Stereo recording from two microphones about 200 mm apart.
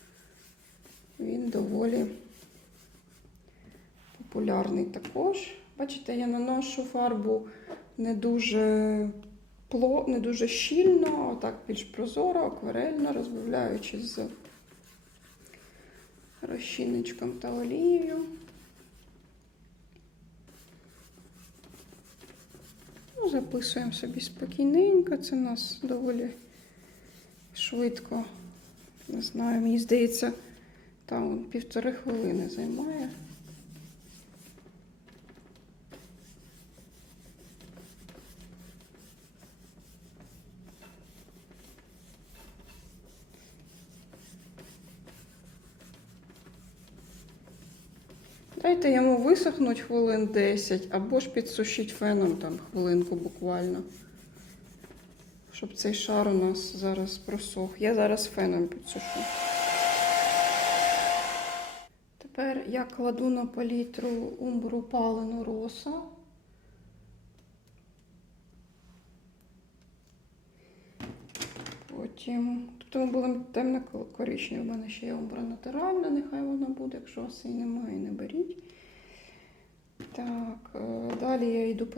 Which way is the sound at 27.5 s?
90° left.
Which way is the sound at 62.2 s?
40° left (ahead or behind).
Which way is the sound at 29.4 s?
40° left (ahead or behind).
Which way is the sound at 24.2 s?
50° left (ahead or behind).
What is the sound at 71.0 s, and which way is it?
Door, 20° right (ahead or behind).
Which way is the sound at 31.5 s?
90° left.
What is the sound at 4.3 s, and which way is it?
Speech, 45° left (ahead or behind).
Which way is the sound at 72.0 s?
35° left (ahead or behind).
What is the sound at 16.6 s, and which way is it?
Speech, 45° left (ahead or behind).